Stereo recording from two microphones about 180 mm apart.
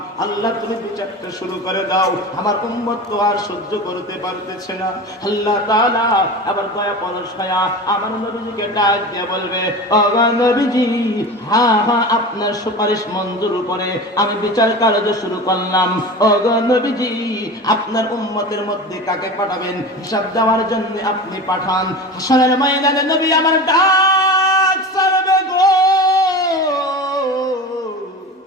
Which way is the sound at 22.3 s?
20° left (ahead or behind).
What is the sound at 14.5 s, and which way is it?
Speech, 20° left (ahead or behind).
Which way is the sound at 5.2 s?
20° left (ahead or behind).